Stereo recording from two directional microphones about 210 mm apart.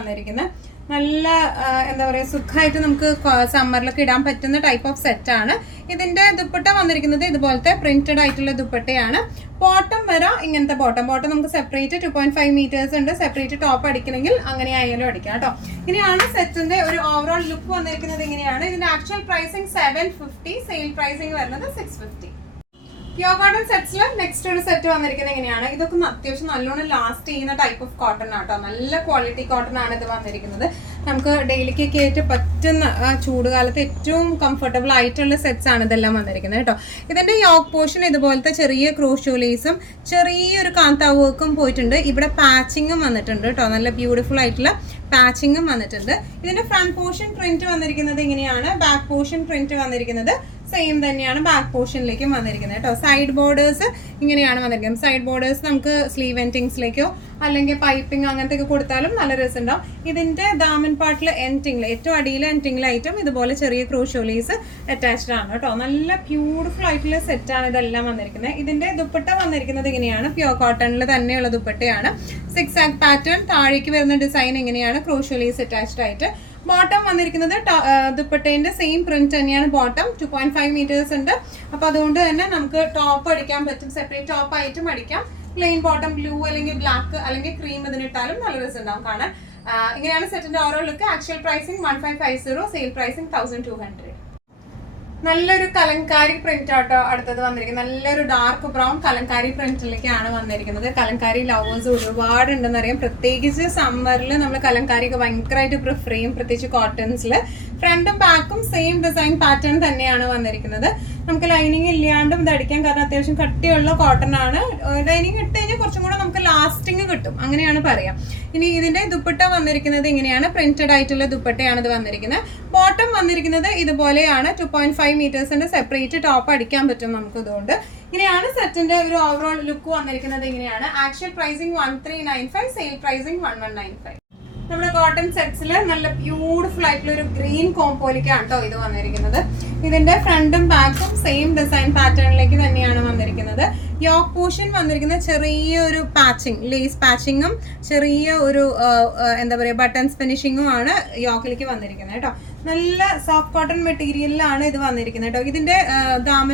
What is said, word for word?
വന്നിരിക്കുന്നത്. നല്ല എന്താ പറയുക സുഖമായിട്ട് നമുക്ക് സമ്മറിലൊക്കെ ഇടാൻ പറ്റുന്ന ടൈപ്പ് ഓഫ് സെറ്റാണ്. ഇതിൻ്റെ ദുപ്പട്ട വന്നിരിക്കുന്നത് ഇതുപോലത്തെ പ്രിന്റഡ് ആയിട്ടുള്ള ദുപ്പട്ടയാണ്. ബോട്ടം വരാം ഇങ്ങനത്തെ ബോട്ടം ബോട്ടം നമുക്ക് separate two point five metres ഉണ്ട്. സെപ്പറേറ്റ് ടോപ്പ് അടിക്കണമെങ്കിൽ അങ്ങനെ ആയാലും അടിക്കാം കേട്ടോ. ഇനിയാണ് സെറ്റിന്റെ ഒരു ഓവറോൾ ലുക്ക് വന്നിരിക്കുന്നത് ഇങ്ങനെയാണ്. ഇതിന്റെ actual pricing seven fifty, sale pricing വരുന്നത് six fifty. Pure cotton സെറ്റ്സിൽ next ഒരു സെറ്റ് വന്നിരിക്കുന്നത് എങ്ങനെയാണ്. ഇതൊക്കെ അത്യാവശ്യം നല്ലോണം ലാസ്റ്റ് ചെയ്യുന്ന ടൈപ്പ് ഓഫ് കോട്ടൺ ആട്ടോ. നല്ല ക്വാളിറ്റി കോട്ടൺ ആണ് ഇത് വന്നിരിക്കുന്നത്. നമുക്ക് ഡെയിലിക്കൊക്കെ ആയിട്ട് പറ്റുന്ന ചൂടുകാലത്ത് ഏറ്റവും കംഫർട്ടബിൾ ആയിട്ടുള്ള സെറ്റ്സ് ആണ് ഇതെല്ലാം വന്നിരിക്കുന്നത് കേട്ടോ. ഇതിന്റെ യോക്ക് പോർഷൻ ഇതുപോലത്തെ ചെറിയ ക്രോഷോ ലേസും ചെറിയൊരു കാന്താ വർക്കും പോയിട്ടുണ്ട്. ഇവിടെ പാച്ചിങ്ങും വന്നിട്ടുണ്ട് കേട്ടോ. നല്ല ബ്യൂട്ടിഫുൾ ആയിട്ടുള്ള പാച്ചിങ്ങും വന്നിട്ടുണ്ട്. ഇതിന്റെ ഫ്രണ്ട് പോർഷൻ പ്രിന്റ് വന്നിരിക്കുന്നത് ഇങ്ങനെയാണ്. ബാക്ക് പോർഷൻ പ്രിന്റ് വന്നിരിക്കുന്നത് സെയിം തന്നെയാണ്. ബാക്ക് പോർഷനിലേക്കും വന്നിരിക്കുന്നത് കേട്ടോ. സൈഡ് ബോർഡേഴ്സ് ഇങ്ങനെയാണ് വന്നിരിക്കുന്നത്. സൈഡ് ബോർഡേഴ്സ് നമുക്ക് സ്ലീവ് എൻഡിങ്സിലേക്കോ അല്ലെങ്കിൽ പൈപ്പിംഗ് അങ്ങനത്തെ ഒക്കെ കൊടുത്താലും നല്ല രസമുണ്ടാവും. ഇതിന്റെ ദാമൻ പാർട്ടിൽ എൻഡിങ്ങിൽ ഏറ്റവും അടിയിലെ എൻഡിങ്ങിലായിട്ടും ഇതുപോലെ ചെറിയ ക്രോഷോ ലേസ് അറ്റാച്ച്ഡ് ആണ് കേട്ടോ. നല്ല ബ്യൂട്ടിഫുൾ ആയിട്ടുള്ള സെറ്റാണ് ഇതെല്ലാം വന്നിരിക്കുന്നത്. ഇതിന്റെ ദുപ്പട്ട വന്നിരിക്കുന്നത് ഇങ്ങനെയാണ്. പ്യൂർ കോട്ടണിൽ തന്നെയുള്ള ദുപ്പട്ടയാണ്. സിക്സ് ആക്ക് പാറ്റേൺ, താഴേക്ക് വരുന്ന ഡിസൈൻ എങ്ങനെയാണ് ക്രോഷോ ലേസ് അറ്റാച്ച്ഡ് ആയിട്ട്. ബോട്ടം വന്നിരിക്കുന്നത് ദുപ്പട്ടേന്റെ സെയിം പ്രിന്റ് തന്നെയാണ്. Bottom two point five metres ഉണ്ട്. അപ്പൊ അതുകൊണ്ട് തന്നെ നമുക്ക് ടോപ്പ് അടിക്കാൻ പറ്റും. സെപ്പറേറ്റ് ടോപ്പ് ആയിട്ടും അടിക്കാം. പ്ലെയിൻ ബോട്ടം ബ്ലൂ അല്ലെങ്കിൽ ബ്ലാക്ക് അല്ലെങ്കിൽ ക്രീം ഇതിനിട്ടാലും നല്ല രസമുണ്ടാവും കാണാൻ. ഇങ്ങനെയാണ് സെറ്റിന്റെ ഓരോ look. Actual pricing one five five zero, sale pricing thousand two hundred. നല്ലൊരു കലങ്കാരി പ്രിന്റ് ആട്ടോ അടുത്തത് വന്നിരിക്കുന്നത്. നല്ലൊരു ഡാർക്ക് ബ്രൗൺ കലങ്കാരി പ്രിന്റിലേക്കാണ് വന്നിരിക്കുന്നത്. കലങ്കാരി ലവേഴ്സ് ഒരുപാടുണ്ടെന്നറിയാം. പ്രത്യേകിച്ച് സമ്മറിൽ നമ്മൾ കലങ്കാരിയൊക്കെ ഭയങ്കരമായിട്ട് പ്രിഫർ ചെയ്യും, പ്രത്യേകിച്ച് കോട്ടൺസിൽ. ഫ്രണ്ടും ബാക്കും സെയിം ഡിസൈൻ പാറ്റേൺ തന്നെയാണ് വന്നിരിക്കുന്നത്. നമുക്ക് ലൈനിങ് ഇല്ലാണ്ടും ഇത് അടിക്കാൻ, കാരണം അത്യാവശ്യം കട്ടിയുള്ള കോട്ടൺ ആണ്. ലൈനിങ് ഇട്ട് കഴിഞ്ഞാൽ കുറച്ചും കൂടെ നമുക്ക് ലാസ്റ്റിങ് കിട്ടും, അങ്ങനെയാണ് പറയാം. ഇനി ഇതിന്റെ ദുപ്പട്ട വന്നിരിക്കുന്നത് ഇങ്ങനെയാണ്. പ്രിന്റഡ് ആയിട്ടുള്ള ദുപ്പട്ടയാണ് ഇത് വന്നിരിക്കുന്നത്. ബോട്ടം വന്നിരിക്കുന്നത് ഇതുപോലെയാണ്. Two point five മീറ്റേഴ്സിന്റെ separate top അടിക്കാൻ പറ്റും നമുക്ക് ഇതുകൊണ്ട്. ഇങ്ങനെയാണ് സെറ്റിന്റെ ഒരു ഓവറോൾ ലുക്ക് വന്നിരിക്കുന്നത് ഇങ്ങനെയാണ്. Actual pricing one three nine five, sale pricing one one nine five. നമ്മുടെ കോട്ടൺ സെറ്റ്സിൽ നല്ല ബ്യൂട്ടിഫുൾ ആയിട്ടുള്ള ഒരു ഗ്രീൻ കോമ്പോയിലേക്കാണ് കേട്ടോ ഇത് വന്നിരിക്കുന്നത്. ഇതിന്റെ ഫ്രണ്ടും ബാക്കും സെയിം ഡിസൈൻ പാറ്റേണിലേക്ക് തന്നെയാണ് വന്നിരിക്കുന്നത്. യോക്ക് പോർഷൻ വന്നിരിക്കുന്നത് ചെറിയൊരു പാച്ചിങ്, ലേസ് പാച്ചിങ്ങും ചെറിയ ഒരു എന്താ പറയുക ബട്ടൺസ് ഫിനിഷിങ്ങും ആണ് യോക്കിലേക്ക് വന്നിരിക്കുന്നത് കേട്ടോ. നല്ല സോഫ്റ്റ് കോട്ടൺ മെറ്റീരിയലിലാണ് ഇത് വന്നിരിക്കുന്നത് കേട്ടോ. ഇതിന്റെ ദാമൻ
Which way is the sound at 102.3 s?
45° left (ahead or behind).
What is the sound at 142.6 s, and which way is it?
A woman's voice, 30° left (ahead or behind).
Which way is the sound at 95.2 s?
15° left (ahead or behind).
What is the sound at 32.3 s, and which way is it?
Speech, 35° left (ahead or behind).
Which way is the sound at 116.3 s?
45° left (ahead or behind).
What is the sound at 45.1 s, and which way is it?
A woman's voice, 50° left (ahead or behind).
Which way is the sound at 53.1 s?
40° left (ahead or behind).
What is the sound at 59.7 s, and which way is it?
A woman's voice, 40° left (ahead or behind).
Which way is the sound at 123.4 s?
40° left (ahead or behind).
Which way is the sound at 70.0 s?
40° left (ahead or behind).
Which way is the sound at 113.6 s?
30° left (ahead or behind).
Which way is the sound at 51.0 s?
30° left (ahead or behind).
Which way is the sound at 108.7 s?
35° left (ahead or behind).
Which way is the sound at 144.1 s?
30° left (ahead or behind).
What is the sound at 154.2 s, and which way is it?
A woman's voice, 35° left (ahead or behind).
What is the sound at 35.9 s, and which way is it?
A woman's voice, 35° left (ahead or behind).